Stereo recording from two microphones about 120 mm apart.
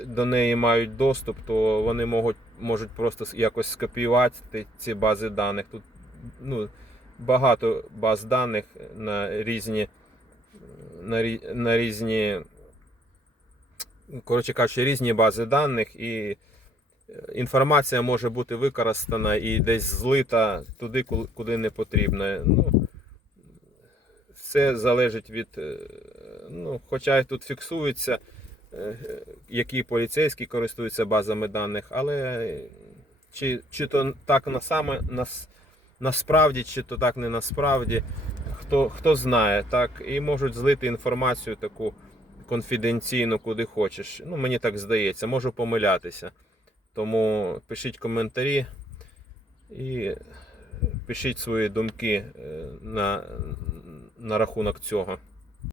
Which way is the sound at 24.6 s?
10° left (ahead or behind).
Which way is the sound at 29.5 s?
20° left (ahead or behind).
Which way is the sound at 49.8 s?
15° left (ahead or behind).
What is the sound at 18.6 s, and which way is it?
Speech, 20° left (ahead or behind).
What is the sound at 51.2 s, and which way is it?
Speech, 10° left (ahead or behind).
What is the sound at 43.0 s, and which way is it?
Speech, 5° left (ahead or behind).